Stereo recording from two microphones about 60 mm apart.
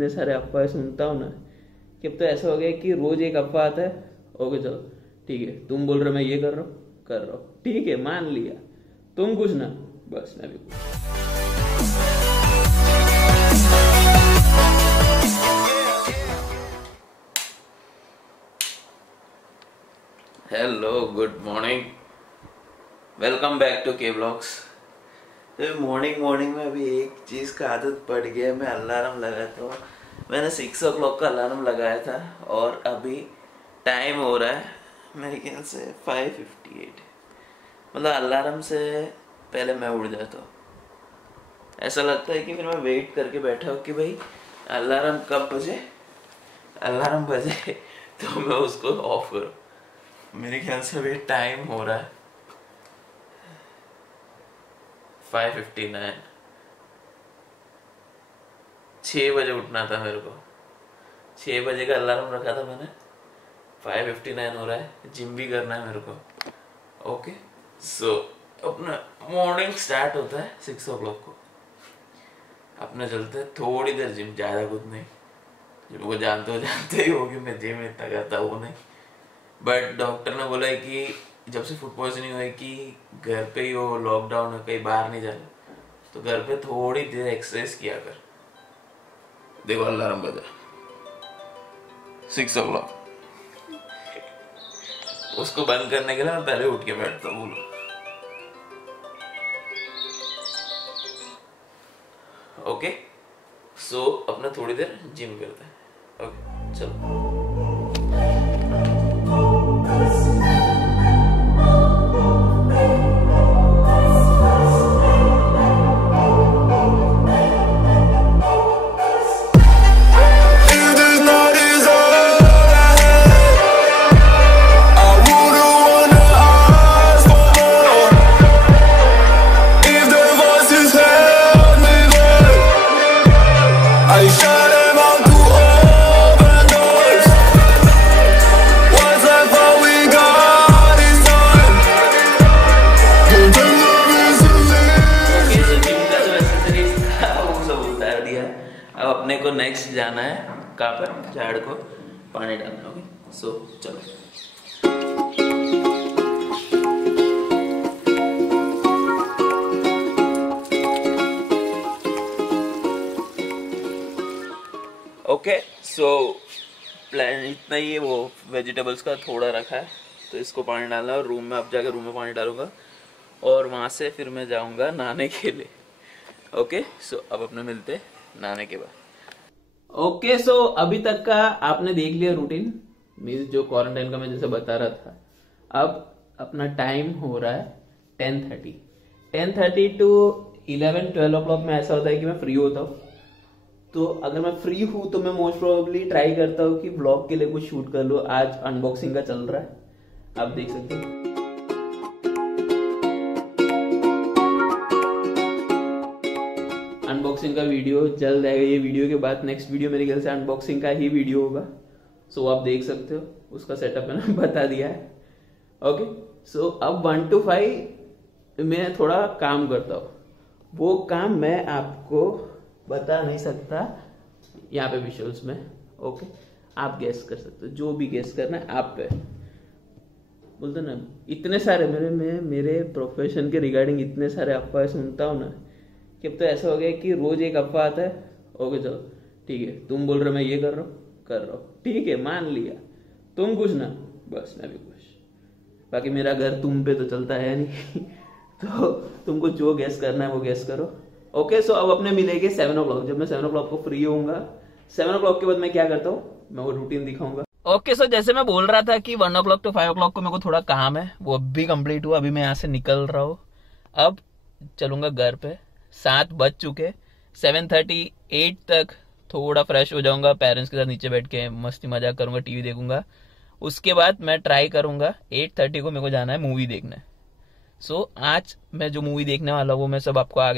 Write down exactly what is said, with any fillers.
इतने सारे अफवाह सुनता हूँ ना कि अब तो ऐसा हो गया कि रोज एक अफवाह आता है। ओके चलो ठीक है, तुम बोल रहे मैं ये कर रहा हूँ कर रहा हूँ ठीक है, मान लिया, तुम कुछ ना बस मैं भी कुछ। Hello good morning, welcome back to के ब्लॉग्स। मॉर्निंग मॉर्निंग में अभी एक चीज़ का आदत पड़ गया, मैं अलार्म लगाता हूँ। मैंने सिक्स ओ क्लॉक का अलार्म लगाया था और अभी टाइम हो रहा है मेरे ख्याल से फाइव फिफ्टी एट। मतलब अलार्म से पहले मैं उठ जाता हूँ। ऐसा लगता है कि फिर मैं वेट करके बैठा हूँ कि भाई अलार्म कब बजे अलार्म बजे तो मैं उसको ऑफ करूँ। मेरे ख्याल से अभी टाइम हो रहा है फाइव फिफ्टी नाइन। छः बजे उठना था मेरे को, छः बजे का अलार्म रखा था मैंने। फाइव फिफ्टी नाइन हो रहा है, जिम भी करना है मेरे को। ओके सो अपना मॉर्निंग स्टार्ट होता है सिक्स ओ क्लॉक को। अपने चलते हैं थोड़ी देर जिम, ज़्यादा कुछ नहीं। जिनको जानते हो जानते ही होगी, मैं जिम इतना करता हूँ नहीं। बट डॉक्टर ने बोला है कि जब से फूड पॉइजनिंग हुई कि घर पे ही हो, लॉकडाउन है, कहीं बाहर नहीं जाना, तो घर पे थोड़ी देर एक्सरसाइज किया कर। देखो अलार्म बजा सिक्स ओ क्लॉक, उसको बंद करने के लिए मैं पहले उठ के बैठता हूँ। बोलो ओके सो अपना थोड़ी देर जिम करते हैं। ओके चलो। अब अपने को नेक्स्ट जाना है कहाँ पर, झाड़ को पानी डालना। ओके सो चलो। ओके सो प्लान इतना ही है, वो वेजिटेबल्स का थोड़ा रखा है तो इसको पानी डालना है। और रूम में अब जाकर रूम में पानी डालूंगा और वहाँ से फिर मैं जाऊँगा नहाने के लिए। ओके सो अब अपने मिलते हैं नहाने के बाद। ओके सो अभी तक का आपने देख लिया रूटीन, मीन्स जो क्वारंटाइन का मैं जैसे बता रहा था। अब अपना टाइम हो रहा है ten thirty ten thirty two eleven twelve O clock में ऐसा होता है कि मैं फ्री होता हूँ। तो अगर मैं फ्री हूँ तो मैं मोस्ट प्रोबेबली ट्राई करता हूँ कि ब्लॉग के लिए कुछ शूट कर लूँ। आज अनबॉक्सिंग का चल रहा है, आप देख सकते हैं। अनबॉक्सिंग का वीडियो जल्द आएगा। ये वीडियो के बाद नेक्स्ट वीडियो मेरे ख्याल से अनबॉक्सिंग का ही वीडियो होगा। सो so, आप देख सकते हो, उसका सेटअप मैंने बता दिया है। ओके सो अब वन टू फाइव मैं थोड़ा काम करता हूँ। वो काम मैं आपको बता नहीं सकता यहाँ पे विजुअल्स में। ओके आप गेस कर सकते हो, जो भी गेस करना है आप पे। बोलते ना इतने सारे मेरे में मेरे प्रोफेशन के रिगार्डिंग इतने सारे अफवाह सुनता हूँ ना कि अब तो ऐसा हो गया कि रोज एक अफवाह आता है। ओके चलो ठीक है, तुम बोल रहे मैं ये कर रहा हूँ कर रहा हूँ ठीक है, मान लिया, तुम कुछ ना बस मैं भी कुछ। बाकी मेरा घर तुम पे तो चलता है नहीं तो तुमको जो गैस करना है वो गैस करो। ओके सो अब अपने मिलेंगे सेवन ओ क्लॉक। जब मैं सेवन ओ क्लॉक को फ्री होऊंगा, सेवन ओ क्लॉक के बाद मैं क्या करता हूँ मैं वो रूटीन दिखाऊंगा। ओके सो जैसे मैं बोल रहा था कि one O clock to five O clock को मेरे को थोड़ा काम है, वो अब भी कंप्लीट हुआ। अभी मैं यहाँ से निकल रहा हूँ, अब चलूंगा घर पे। सात बज चुके, सेवन थर्टी एट तक थोड़ा फ्रेश हो जाऊंगा, पेरेंट्स के साथ नीचे बैठ के मस्ती मजाक करूंगा, टीवी देखूंगा। उसके बाद मैं ट्राई करूंगा एट थर्टी को मेरे को जाना है मूवी देखने। सो so, आज मैं जो मूवी देखने वाला हूँ वो मैं सब आपको आगे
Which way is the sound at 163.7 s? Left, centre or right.
Centre.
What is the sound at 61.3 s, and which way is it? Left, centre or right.
Speech, centre.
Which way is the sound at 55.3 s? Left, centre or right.
Centre.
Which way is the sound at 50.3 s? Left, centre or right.
Centre.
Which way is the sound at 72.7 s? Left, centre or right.
Centre.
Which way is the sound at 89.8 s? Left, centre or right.
Centre.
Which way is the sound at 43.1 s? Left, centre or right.
Centre.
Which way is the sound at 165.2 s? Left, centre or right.
Centre.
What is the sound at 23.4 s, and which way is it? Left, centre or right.
Speech, centre.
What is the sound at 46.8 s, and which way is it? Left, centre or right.
Speech, centre.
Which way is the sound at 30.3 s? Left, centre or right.
Centre.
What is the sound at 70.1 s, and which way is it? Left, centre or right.
Speech, centre.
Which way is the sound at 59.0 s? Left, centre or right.
Centre.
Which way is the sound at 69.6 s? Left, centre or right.
Centre.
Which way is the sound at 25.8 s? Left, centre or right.
Centre.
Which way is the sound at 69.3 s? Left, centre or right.
Centre.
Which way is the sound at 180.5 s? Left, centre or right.
Centre.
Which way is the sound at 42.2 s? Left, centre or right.
Centre.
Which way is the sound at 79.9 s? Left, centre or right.
Centre.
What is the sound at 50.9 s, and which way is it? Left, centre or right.
Speech, centre.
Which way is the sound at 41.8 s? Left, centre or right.
Centre.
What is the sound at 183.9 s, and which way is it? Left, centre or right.
A man's voice, left.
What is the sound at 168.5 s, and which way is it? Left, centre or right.
Speech, centre.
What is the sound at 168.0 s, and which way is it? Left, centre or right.
Speech, right.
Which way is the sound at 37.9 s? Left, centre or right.
Centre.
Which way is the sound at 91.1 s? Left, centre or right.
Centre.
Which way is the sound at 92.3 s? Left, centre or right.
Right.